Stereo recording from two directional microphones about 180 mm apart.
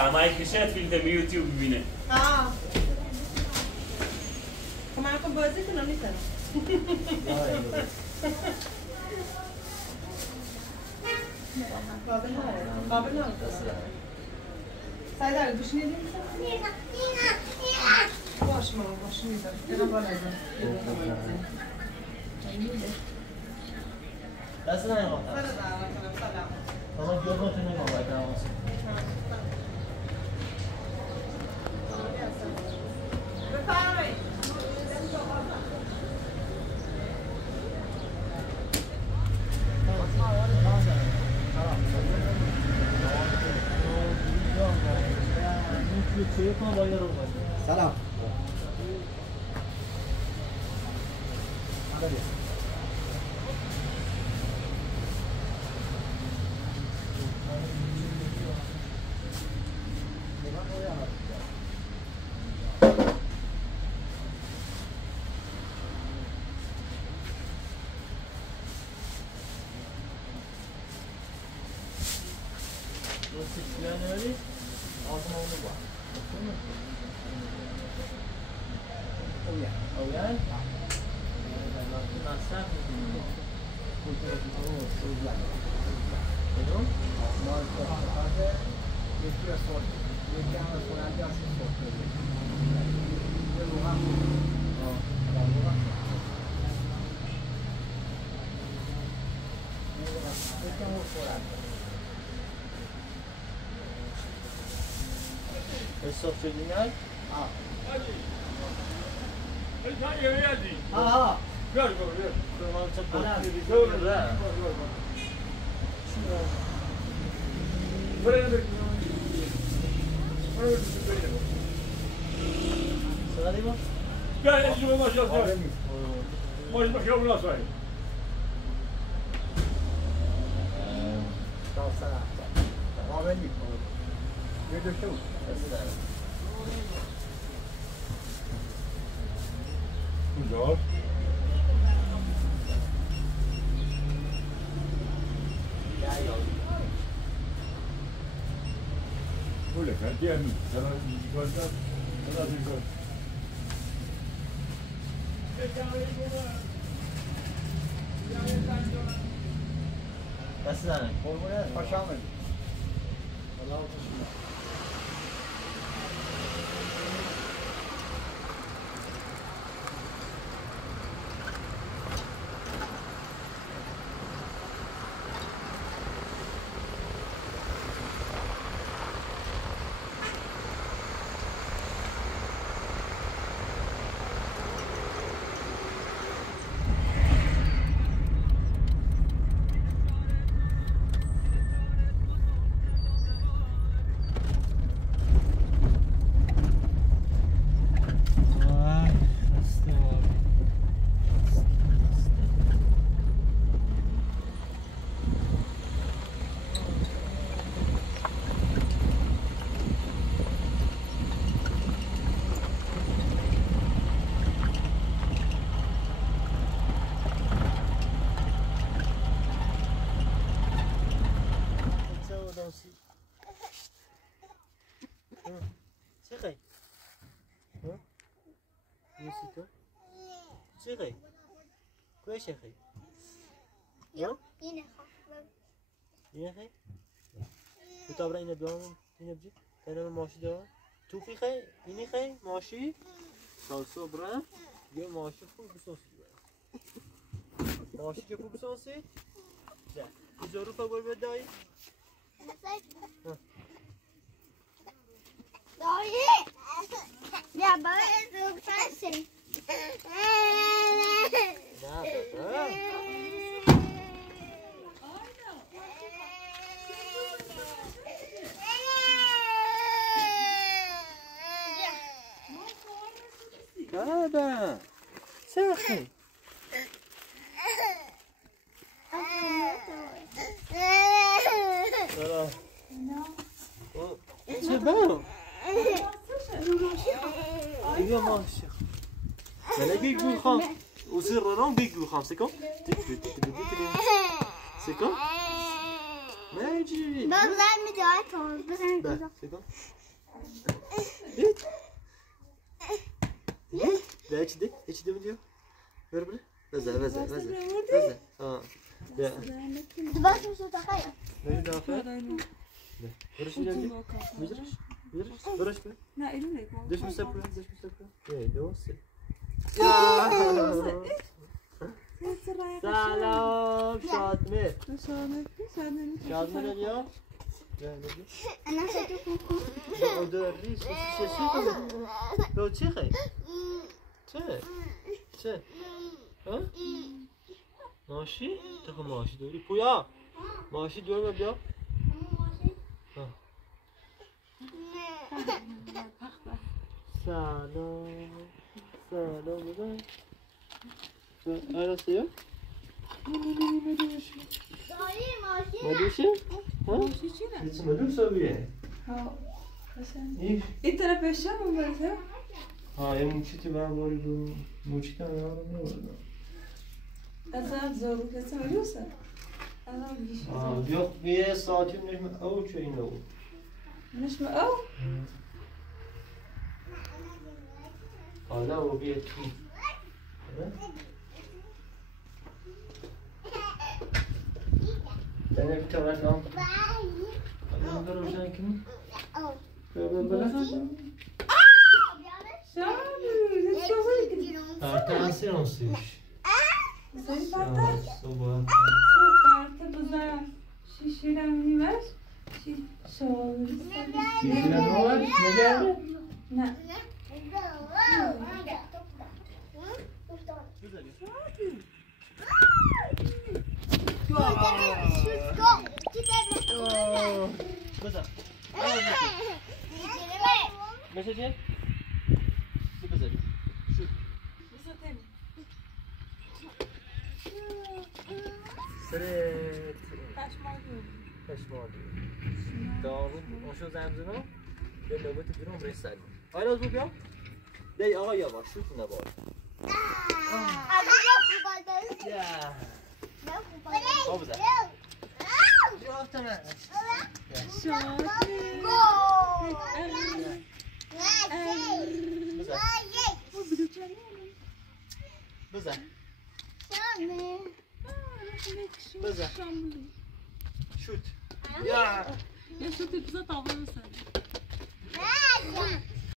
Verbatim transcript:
معايا کشت فیلم به یوتیوب ببینه. آه. من خب بازی کنم نیستم. بابل نداره. بابل نداره. سعی داره گوش ندیم؟ باش مامان باش میذارم. اینا بالا ازم. دست نه نگاه. سلام. آقا جوابتون نگاه کنم. بفرمایید. سلام. Soft dinler. Ha. Hadi. Hadi sen eve geldin. Ha ha. Gör gör gör. Kurban çok bakıyor. Gör ha. Şurada. Buraya bak. Buraya bak. Sana değil mi? Gel eşime maşallah. Maşallah maşallah burası var. Tamam sana. Tamam ben git. Ne döküyorsun? Kujor. Boleh kan dia ni cara jual kan cara jual. Nasıl? Olmuyor. Paşam mı? Allah'a teşekkür. Cekay. Ha? Musika? Cekay. Kuya cekay. Yok, yine haklı. این خیلی؟ تو تا برای این بیام این بچه تنها ماشی دارم تو فی خیلی اینی خیلی ماشی سالسو برم یه ماشی خوب بسازی ماشی که خوب بسازی زه این ظروف ها باید دایی دایی بیا باید روب ترسی نه بابا بابا سخی چه با؟ ایگه ماشی یعنی بیگو خام اوزی رونان بیگو خام سکن سکن ماجی بزن میده تو بزن بزن سکن ده هیچ ده هیچ ده میدیو بر بر بزن بزن بزن بزن آه ده دباش میشه تاخیر نه دافع نه برش میدی میدرش میدرش برش بر نه اینو نگاه دش میسپر دش میسپر یه دو سه سلام شادمه شادمه شادمه شادمه بیا انا شدو کوکو دو ریش چه چی تو چی خی چه چه ها ماشی تو ماشی دوری پویا ماشی دور بیا ها سلام سلام بزن آره سیا مدوشه ها ماشی چی نه مدوشه بیه ها این طرف بشم اون ها یه موچیتی برم باریدو موچیتی هم یارو میباریدم از هم زارو کسی مدوسه آه یه ساعتی نشمه او چه این او نشمه او حالا او بیه تو دنیا بیتا برد نام حالا نگه روشن کنی بیا بیا Parta nasılsınız? Sayı parta. Sabah. Parta buza şişiren ne var? Şişol. Şişiren ne var? Ne geldi? Ne? Buza. Mesajı? سرت پشمالو پشمالو داوود آشو زمزمه به نوبت گیرم رسید آیا از بیا دی آقا یواش شوت نبار از یا فوتبال داری یا یا فوتبال آب بزن یا تمام شاد گل بزن بزن بزن شوت يا يا شوت بزا طاوله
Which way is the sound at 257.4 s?
60° left (ahead or behind).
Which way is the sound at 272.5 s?
40° left (ahead or behind).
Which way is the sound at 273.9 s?
10° right (ahead or behind).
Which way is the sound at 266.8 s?
60° left (ahead or behind).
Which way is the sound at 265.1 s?
45° left (ahead or behind).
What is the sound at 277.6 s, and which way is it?
Babbling, 45° left (ahead or behind).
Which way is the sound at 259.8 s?
55° left (ahead or behind).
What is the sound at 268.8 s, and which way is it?
Baby cry, 55° left (ahead or behind).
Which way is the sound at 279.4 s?
40° left (ahead or behind).